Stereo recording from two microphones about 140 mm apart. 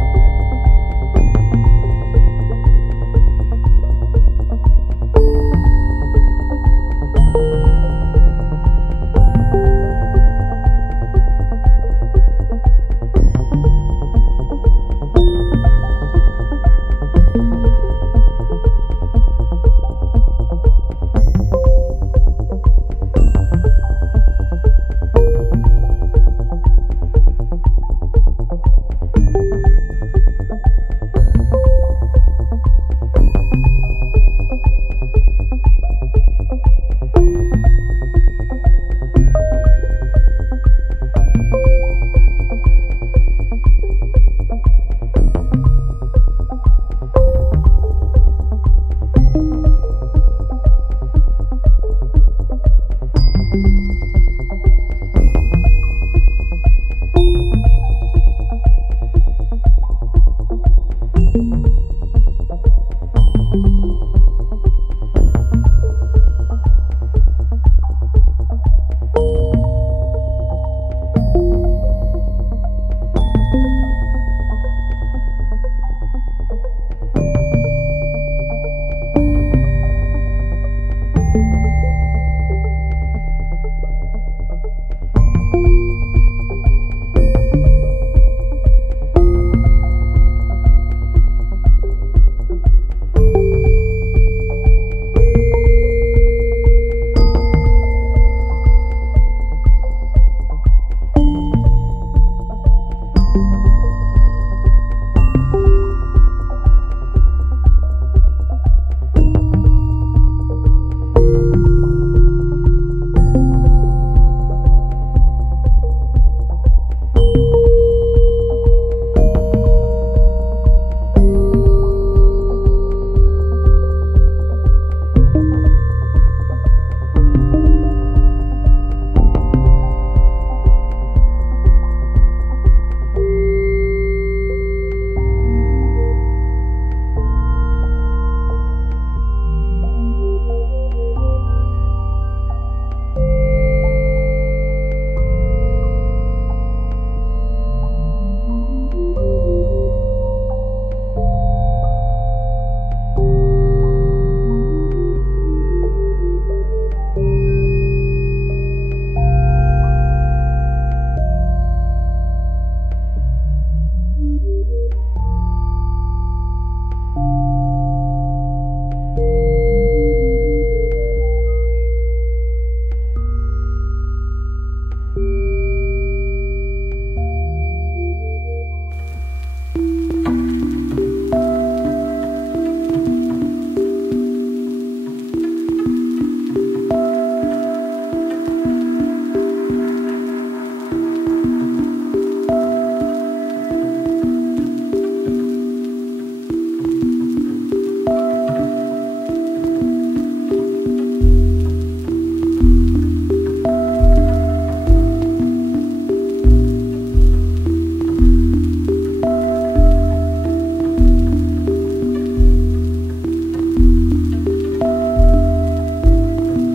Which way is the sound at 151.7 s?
15° right (ahead or behind).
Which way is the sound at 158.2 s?
15° right (ahead or behind).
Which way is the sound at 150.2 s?
15° right (ahead or behind).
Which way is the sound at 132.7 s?
10° right (ahead or behind).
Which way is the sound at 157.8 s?
35° right (ahead or behind).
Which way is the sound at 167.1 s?
10° right (ahead or behind).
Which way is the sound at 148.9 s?
15° right (ahead or behind).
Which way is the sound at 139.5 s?
20° right (ahead or behind).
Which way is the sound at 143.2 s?
10° right (ahead or behind).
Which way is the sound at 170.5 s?
30° right (ahead or behind).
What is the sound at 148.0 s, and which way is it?
Singing bowl, 10° right (ahead or behind).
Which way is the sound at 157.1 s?
15° right (ahead or behind).